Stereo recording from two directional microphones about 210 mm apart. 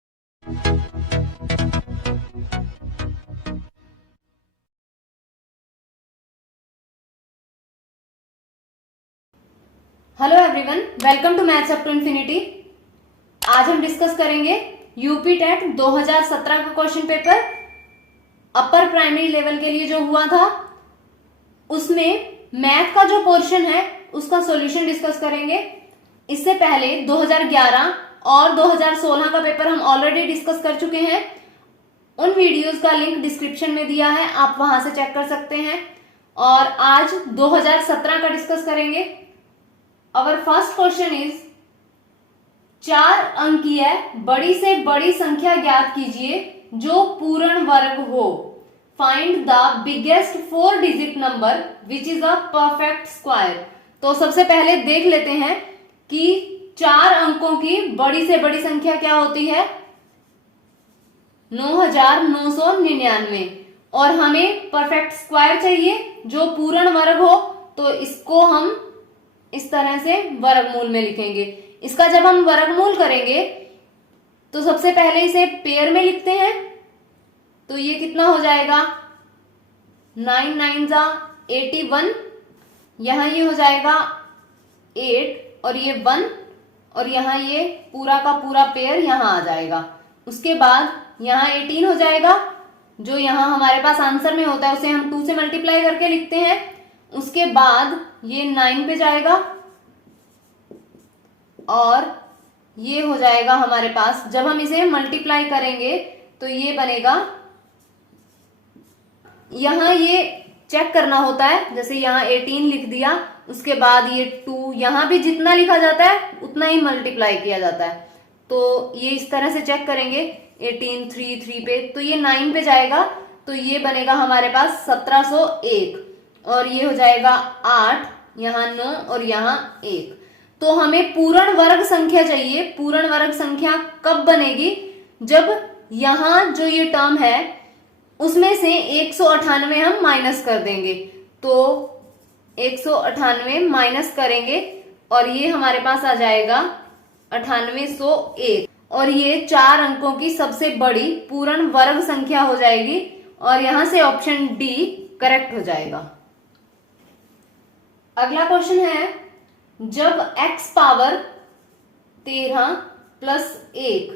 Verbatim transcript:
Hello everyone, welcome to maths up to infinity. आज हम discuss करेंगे यूपी टेट दो हज़ार सत्रह का question paper upper primary level के लिए जो हुआ था, उसमें मैथ का जो पोर्शन है उसका सॉल्यूशन डिस्कस करेंगे। इससे पहले दो हज़ार ग्यारह और दो हज़ार सोलह का पेपर हम ऑलरेडी डिस्कस कर चुके हैं। उन वीडियोस का लिंक डिस्क्रिप्शन में दिया है, आप वहां से चेक कर सकते हैं। और आज दो हज़ार सत्रह का डिस्कस करेंगे। Our first question is, चार अंकीय बड़ी से बड़ी संख्या ज्ञात कीजिए जो पूर्ण वर्ग हो। Find the biggest four digit number which is a perfect square। तो सबसे पहले देख लेते हैं कि चार अंकों की बड़ी से बड़ी संख्या क्या होती है। नौ हजार नौ सौ निन्यानवे। और हमें परफेक्ट स्क्वायर चाहिए जो पूर्ण वर्ग हो, तो इसको हम इस तरह से वर्गमूल में लिखेंगे। इसका जब हम वर्गमूल करेंगे तो सबसे पहले इसे पेयर में लिखते हैं, तो ये कितना हो जाएगा, नाइन नाइन जा एटी वन, यहां ये हो जाएगा एट और ये वन, और यहां ये पूरा का पूरा पेयर यहां आ जाएगा। उसके बाद यहां एटीन हो जाएगा, जो यहां हमारे पास आंसर में होता है उसे हम टू से मल्टीप्लाई करके लिखते हैं। उसके बाद ये नाइन पे जाएगा और ये हो जाएगा हमारे पास, जब हम इसे मल्टीप्लाई करेंगे तो ये बनेगा, यहां ये चेक करना होता है, जैसे यहां एटीन लिख दिया, उसके बाद ये टू, यहां भी जितना लिखा जाता है उतना ही मल्टीप्लाई किया जाता है। तो ये इस तरह से चेक करेंगे, एटीन थ्री थ्री पे, तो ये नाइन पे जाएगा, तो ये बनेगा हमारे पास सत्रह सौ एक, और ये हो जाएगा आठ, यहां नौ और यहां एक। तो हमें पूर्ण वर्ग संख्या चाहिए। पूर्ण वर्ग संख्या कब बनेगी, जब यहां जो ये टर्म है उसमें से एक सौ अठानवे हम माइनस कर देंगे। तो एक सौ अठानवे माइनस करेंगे और ये हमारे पास आ जाएगा अठानवे सौ एक, और ये चार अंकों की सबसे बड़ी पूर्ण वर्ग संख्या हो जाएगी। और यहां से ऑप्शन डी करेक्ट हो जाएगा। अगला क्वेश्चन है, जब x पावर तेरह प्लस एक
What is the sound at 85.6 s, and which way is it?
A woman's voice, 20° left (ahead or behind).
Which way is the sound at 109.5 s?
15° left (ahead or behind).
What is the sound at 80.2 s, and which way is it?
A woman's voice, 20° left (ahead or behind).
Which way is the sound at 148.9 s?
15° left (ahead or behind).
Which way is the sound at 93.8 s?
20° left (ahead or behind).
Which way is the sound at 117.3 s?
10° left (ahead or behind).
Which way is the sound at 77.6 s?
20° left (ahead or behind).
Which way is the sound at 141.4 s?
15° left (ahead or behind).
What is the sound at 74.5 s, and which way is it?
A woman's voice, 20° left (ahead or behind).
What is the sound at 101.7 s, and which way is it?
A woman's voice, 20° left (ahead or behind).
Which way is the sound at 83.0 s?
20° left (ahead or behind).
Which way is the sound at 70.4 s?
20° left (ahead or behind).